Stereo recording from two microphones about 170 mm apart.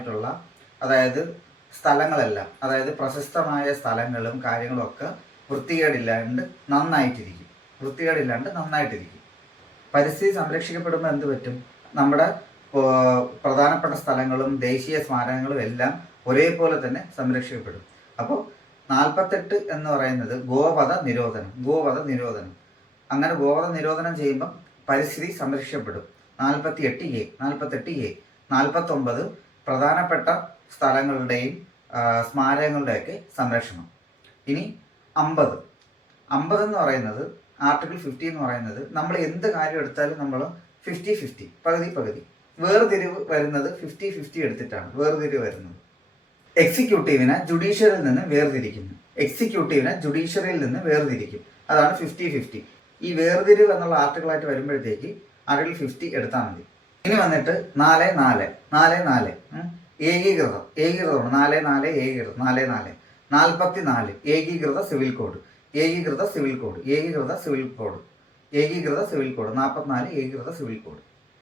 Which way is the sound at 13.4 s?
10° left (ahead or behind).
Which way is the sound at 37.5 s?
10° left (ahead or behind).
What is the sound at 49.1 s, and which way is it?
Speech, 15° left (ahead or behind).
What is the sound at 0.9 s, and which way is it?
Speech, 10° left (ahead or behind).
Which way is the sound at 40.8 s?
15° left (ahead or behind).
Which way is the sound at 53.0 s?
15° left (ahead or behind).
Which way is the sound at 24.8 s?
15° left (ahead or behind).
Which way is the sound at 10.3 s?
10° left (ahead or behind).